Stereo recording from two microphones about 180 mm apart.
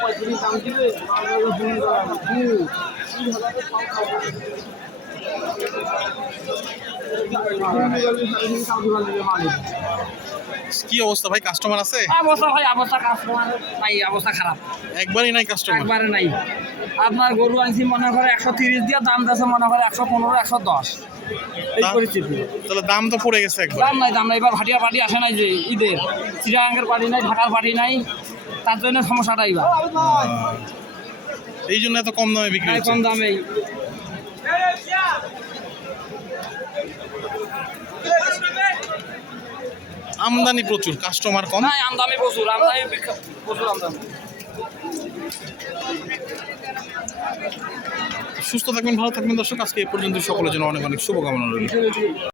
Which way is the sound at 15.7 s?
70° right (ahead or behind).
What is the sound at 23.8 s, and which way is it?
A man's voice, 25° right (ahead or behind).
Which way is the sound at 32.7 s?
70° right (ahead or behind).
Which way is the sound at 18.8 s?
40° right (ahead or behind).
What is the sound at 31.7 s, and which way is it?
A man's voice, 10° right (ahead or behind).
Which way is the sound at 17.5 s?
65° right (ahead or behind).